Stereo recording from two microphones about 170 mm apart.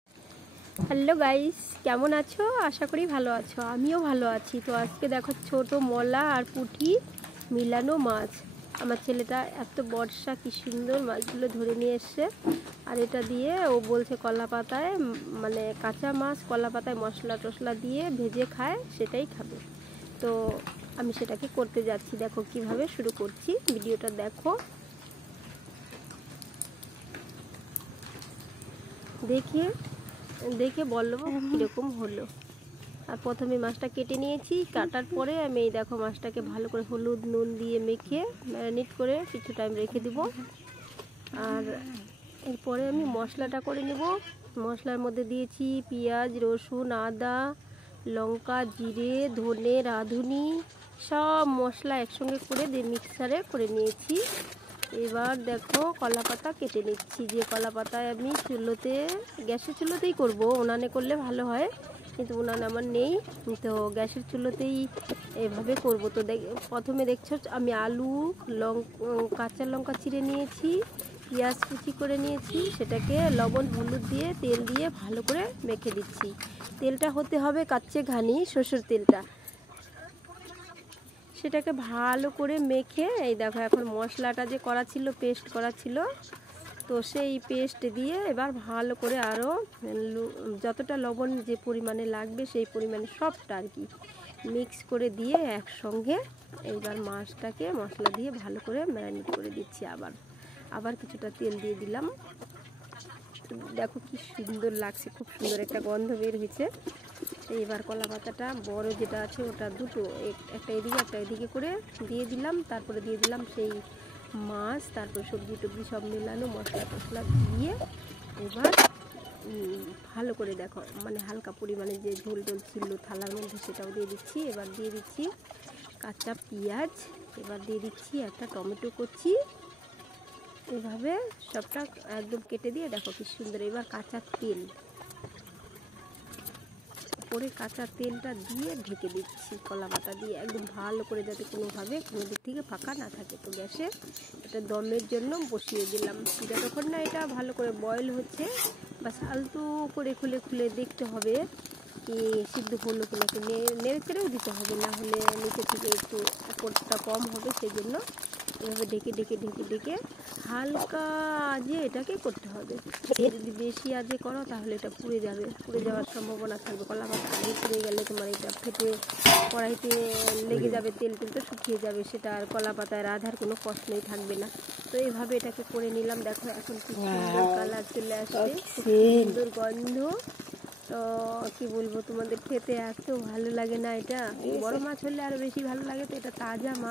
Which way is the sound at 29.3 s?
20° right (ahead or behind).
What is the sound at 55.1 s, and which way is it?
Speech, 5° right (ahead or behind).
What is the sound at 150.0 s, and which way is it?
Speech, 5° left (ahead or behind).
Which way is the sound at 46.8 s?
5° right (ahead or behind).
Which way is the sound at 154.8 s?
10° left (ahead or behind).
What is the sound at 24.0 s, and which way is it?
Speech, 10° right (ahead or behind).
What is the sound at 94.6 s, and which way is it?
Speech, 5° left (ahead or behind).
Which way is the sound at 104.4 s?
5° right (ahead or behind).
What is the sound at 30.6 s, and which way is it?
Speech, centre (ahead or behind).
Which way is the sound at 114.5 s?
5° left (ahead or behind).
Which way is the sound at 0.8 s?
10° right (ahead or behind).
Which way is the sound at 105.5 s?
20° right (ahead or behind).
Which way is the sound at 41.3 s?
15° right (ahead or behind).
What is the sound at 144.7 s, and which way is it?
Speech, centre (ahead or behind).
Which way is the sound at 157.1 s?
20° right (ahead or behind).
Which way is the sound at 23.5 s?
10° right (ahead or behind).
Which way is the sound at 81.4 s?
Centre (ahead or behind).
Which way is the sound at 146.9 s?
5° left (ahead or behind).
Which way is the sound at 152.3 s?
25° left (ahead or behind).